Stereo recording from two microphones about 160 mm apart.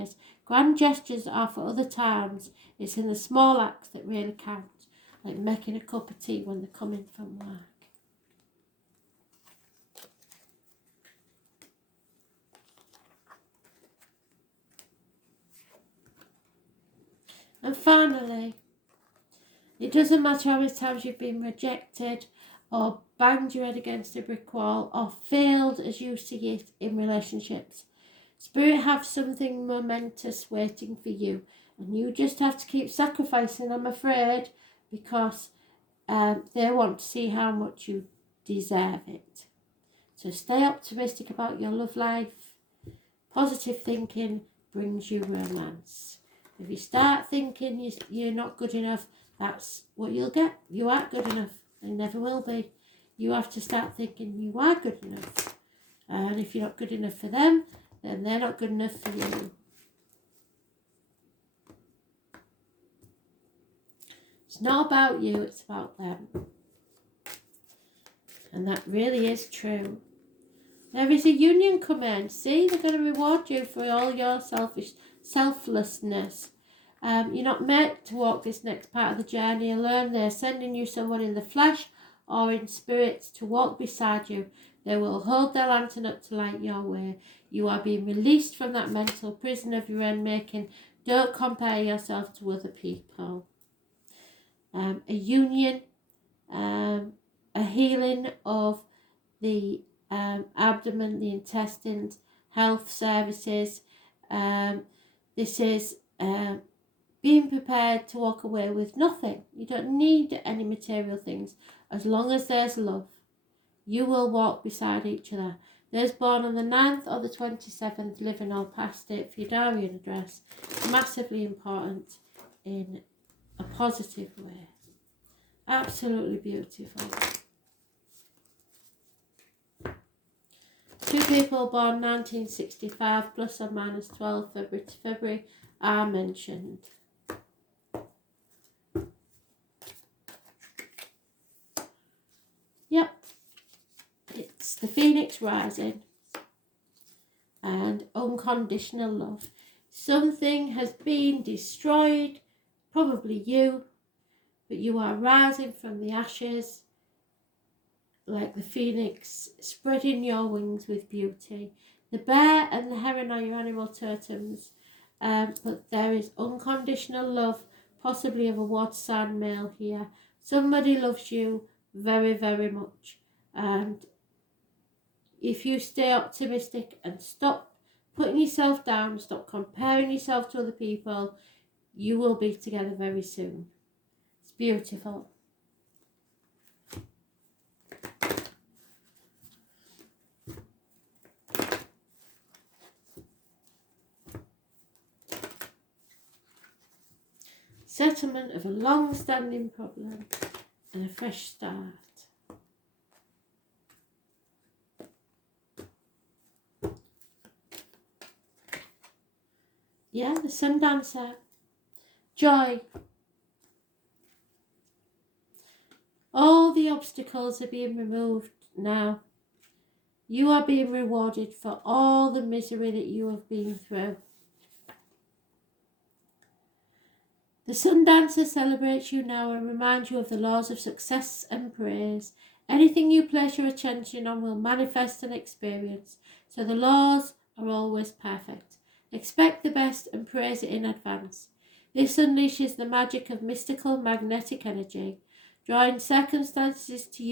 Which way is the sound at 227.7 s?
40° right (ahead or behind).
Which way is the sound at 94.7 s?
40° right (ahead or behind).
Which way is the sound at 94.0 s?
40° right (ahead or behind).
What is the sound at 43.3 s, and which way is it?
Speech, 35° right (ahead or behind).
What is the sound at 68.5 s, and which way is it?
Speech, 45° right (ahead or behind).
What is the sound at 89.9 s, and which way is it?
Speech, 35° right (ahead or behind).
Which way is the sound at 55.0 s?
15° right (ahead or behind).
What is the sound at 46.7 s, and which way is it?
Speech, 35° right (ahead or behind).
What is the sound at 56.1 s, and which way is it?
Speech, 35° right (ahead or behind).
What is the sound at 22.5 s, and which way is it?
Speech, 35° right (ahead or behind).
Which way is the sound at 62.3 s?
10° right (ahead or behind).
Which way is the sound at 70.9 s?
40° right (ahead or behind).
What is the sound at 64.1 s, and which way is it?
Speech, 35° right (ahead or behind).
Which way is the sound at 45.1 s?
35° right (ahead or behind).